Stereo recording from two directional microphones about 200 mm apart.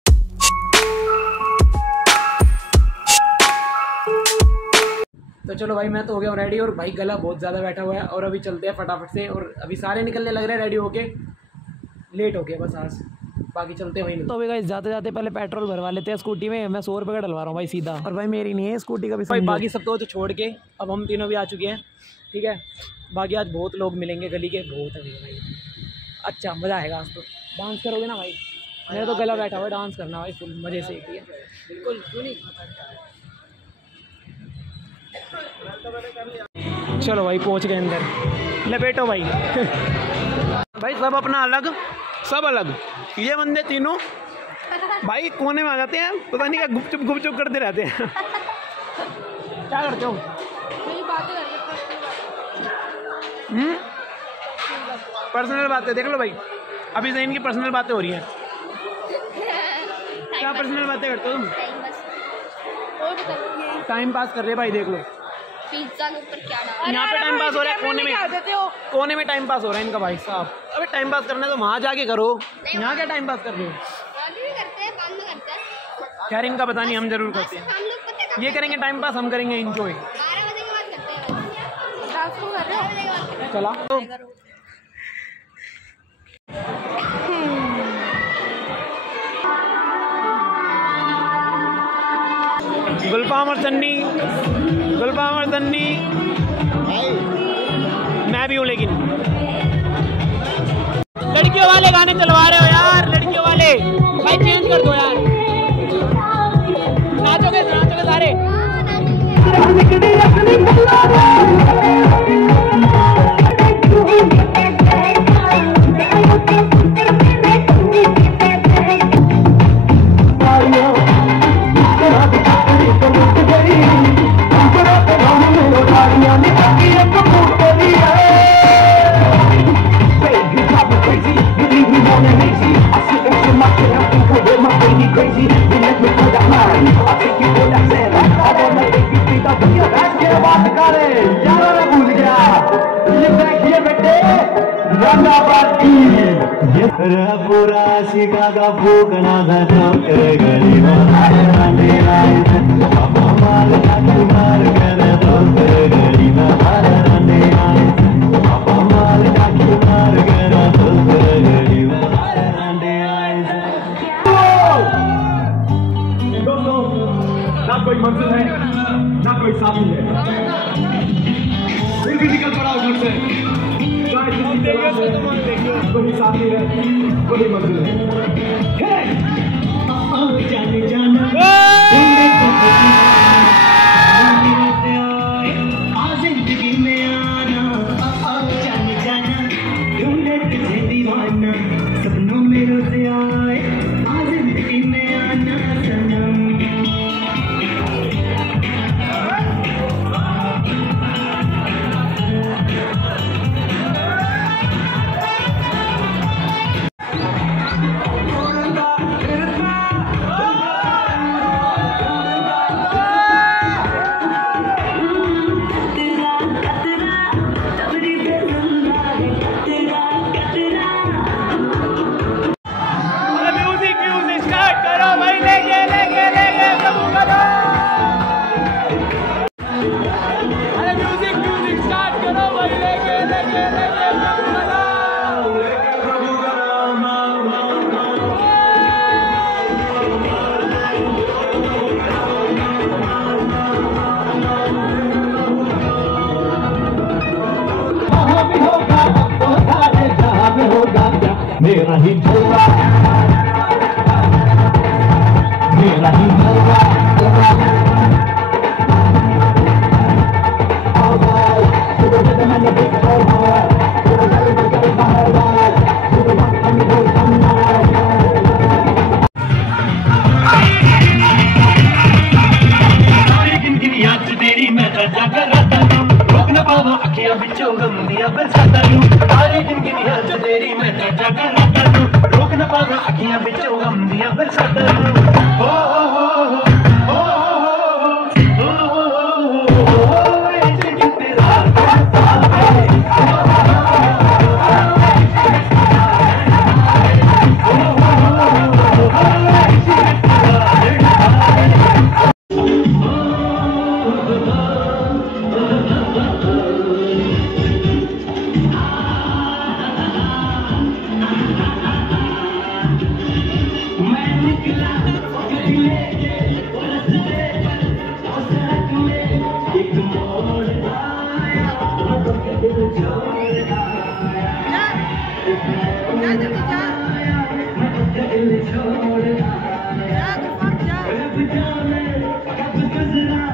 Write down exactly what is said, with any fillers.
तो चलो भाई मैं तो हो गया हूँ रेडी और भाई गला बहुत ज़्यादा बैठा हुआ है और अभी चलते हैं फटाफट से। और अभी सारे निकलने लग रहे हैं रेडी होके, लेट हो गया बस आज, बाकी चलते हैं वहीं। तो अभी गाइस जाते जाते पहले पेट्रोल भरवा लेते हैं स्कूटी में। मैं सौ रुपये का डलवा रहा हूँ भाई सीधा, और भाई मेरी नहीं है स्कूटी का भी भाई, बाकी सब तो छोड़ के अब हम तीनों भी आ चुके हैं, ठीक है। बाकी आज बहुत लोग मिलेंगे गली के, बहुत है भाई, अच्छा मज़ा आएगा आज। तो डांस करोगे ना भाई? मेरा तो गला बैठा हुआ है, डांस करना भाई फुल मज़े से, ठीक है बिल्कुल, क्यों नहीं। चलो भाई पहुंच गए अंदर, लपेटो भाई। भाई सब अपना अलग, सब अलग, ये बंदे तीनों भाई कोने में आ जाते हैं, पता नहीं क्या गुपचुप गुपचुप करते रहते हैं। क्या करते हो? हम्म पर्सनल बातें देख लो भाई, अभी से इनकी पर्सनल बातें हो रही हैं। क्या पर्सनल बातें करते हो तुम? टाइम पास कर रहे भाई, देख लो पिज्जा के ऊपर क्या डाल, यहाँ पे टाइम पास हो रहा है, कोने में कोने में टाइम पास हो रहा है इनका भाई साहब। अबे टाइम पास करना है तो वहाँ जाके करो, यहाँ क्या टाइम पास कर रहे हो? खैर इनका पता नहीं, हम जरूर करते हैं, ये करेंगे टाइम पास, हम करेंगे इंजॉय। चला गुलफाम और सन्नी, गुलफाम और सन्नी, मैं भी हूँ लेकिन। लड़कियों वाले गाने चलवा रहे हो यार, लड़कियों वाले भाई चेंज कर दो यार। नाचोगे नाचोगे सारे। पूरा शिका का फूकना था ठोकर गली माल मार कर ठोकर गली मार माल कर ठोकर गली दोस्तों, ना कोई मंजिल है ना कोई साथी है। फिर भी निकल पड़ा घर से, कोई साथी है, कोई मंजिल है। जाने जाना आ जिंदगी में आना, जाने जाना ढूंढे तुझे दीवाना, सपनों में रोज आए आ जिंदगी में आना सनम। मेरा ही जलवा, मेरा ही जलवा, तेरी मैं जाकर रहता हूँ, रोक न पावा अखियाँ बिचों गम दिया बरसाता हूँ। सारी जिंदगी आज तेरी मैं जाकर रहता हूँ, रोक न पावा अखियाँ बिचों गम दिया बरसाता हूँ। ओ हो हो हो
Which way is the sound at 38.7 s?
10° right (ahead or behind).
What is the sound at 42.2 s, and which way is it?
Speech, 35° right (ahead or behind).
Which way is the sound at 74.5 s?
40° right (ahead or behind).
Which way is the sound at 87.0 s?
40° right (ahead or behind).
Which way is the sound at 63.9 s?
10° right (ahead or behind).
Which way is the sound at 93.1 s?
Centre (ahead or behind).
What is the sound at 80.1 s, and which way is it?
Chatter, 40° right (ahead or behind).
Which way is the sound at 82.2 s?
15° right (ahead or behind).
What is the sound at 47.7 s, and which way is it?
A man's voice, 15° left (ahead or behind).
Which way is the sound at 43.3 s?
25° left (ahead or behind).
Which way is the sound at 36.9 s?
30° right (ahead or behind).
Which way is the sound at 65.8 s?
25° right (ahead or behind).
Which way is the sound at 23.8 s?
5° right (ahead or behind).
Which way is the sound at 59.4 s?
40° right (ahead or behind).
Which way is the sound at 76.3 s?
5° right (ahead or behind).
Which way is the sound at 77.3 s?
35° right (ahead or behind).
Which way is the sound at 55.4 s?
Centre (ahead or behind).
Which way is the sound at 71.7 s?
5° left (ahead or behind).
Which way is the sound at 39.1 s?
20° right (ahead or behind).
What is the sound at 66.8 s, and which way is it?
A man's voice, centre (ahead or behind).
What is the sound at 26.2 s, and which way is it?
A man's voice, 15° right (ahead or behind).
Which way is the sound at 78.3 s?
5° right (ahead or behind).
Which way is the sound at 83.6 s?
15° right (ahead or behind).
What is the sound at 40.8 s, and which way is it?
Speech, 20° right (ahead or behind).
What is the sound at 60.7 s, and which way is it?
A man's voice, 15° left (ahead or behind).